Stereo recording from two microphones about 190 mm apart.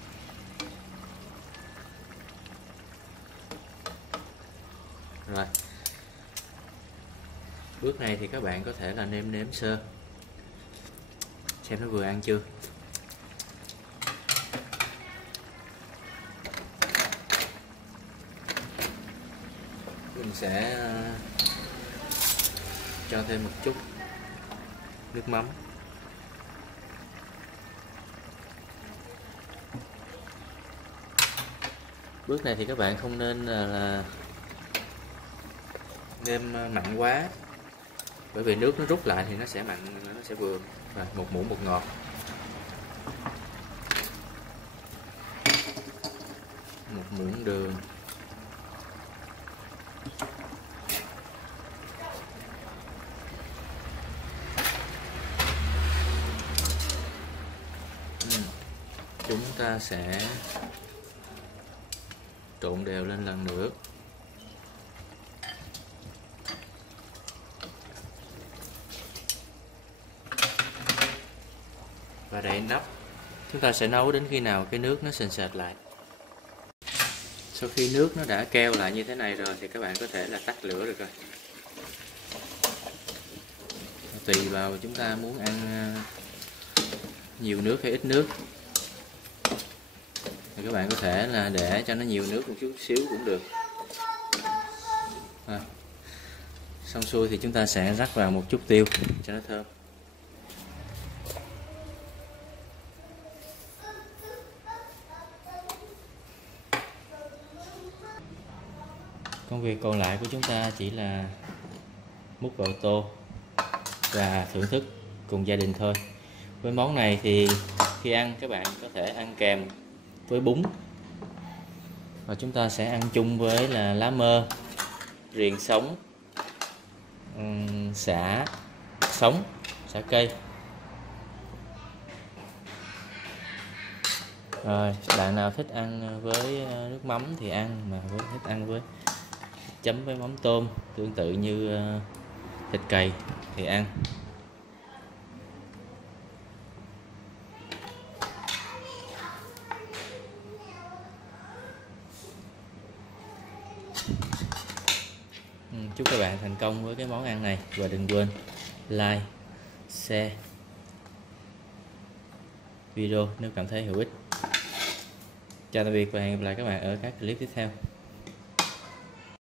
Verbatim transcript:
Rồi, bước này thì các bạn có thể là nêm nếm sơ xem nó vừa ăn chưa. Mình sẽ cho thêm một chút nước mắm, bước này thì các bạn không nên là, là nêm mặn quá, bởi vì nước nó rút lại thì nó sẽ mặn, nó sẽ vừa. Và một muỗng bột ngọt, một muỗng đường, ừ. Chúng ta sẽ trộn đều lên lần nữa. Và đậy nắp. Chúng ta sẽ nấu đến khi nào cái nước nó sền sệt lại. Sau khi nước nó đã keo lại như thế này rồi thì các bạn có thể là tắt lửa được rồi. Tùy vào chúng ta muốn ăn nhiều nước hay ít nước thì các bạn có thể là để cho nó nhiều nước một chút xíu cũng được. À, xong xuôi thì chúng ta sẽ rắc vào một chút tiêu cho nó thơm. Công việc còn lại của chúng ta chỉ là múc vào tô và thưởng thức cùng gia đình thôi. Với món này thì khi ăn các bạn có thể ăn kèm với bún, và chúng ta sẽ ăn chung với là lá mơ, riềng sống, sả sống, sả cây. Rồi, bạn nào thích ăn với nước mắm thì ăn, mà với thích ăn với chấm với mắm tôm tương tự như thịt cầy thì ăn. Chúc các bạn thành công với cái món ăn này, và đừng quên like, share video nếu cảm thấy hữu ích. Chào tạm biệt và hẹn gặp lại các bạn ở các clip tiếp theo.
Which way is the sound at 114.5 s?
35° right (ahead or behind).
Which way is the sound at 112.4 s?
40° right (ahead or behind).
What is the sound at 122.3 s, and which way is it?
Speech, 25° right (ahead or behind).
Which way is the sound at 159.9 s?
40° right (ahead or behind).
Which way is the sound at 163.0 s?
40° right (ahead or behind).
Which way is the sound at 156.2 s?
35° right (ahead or behind).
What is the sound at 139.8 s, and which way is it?
Speech, 35° right (ahead or behind).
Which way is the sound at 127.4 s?
35° right (ahead or behind).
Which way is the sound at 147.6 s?
Centre (ahead or behind).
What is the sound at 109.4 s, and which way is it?
Speech, 35° right (ahead or behind).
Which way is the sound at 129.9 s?
30° right (ahead or behind).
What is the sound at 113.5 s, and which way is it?
Cutlery, centre (ahead or behind).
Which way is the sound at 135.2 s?
20° right (ahead or behind).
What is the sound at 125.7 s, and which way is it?
Speech, 40° right (ahead or behind).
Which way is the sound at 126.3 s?
Centre (ahead or behind).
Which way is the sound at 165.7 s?
40° right (ahead or behind).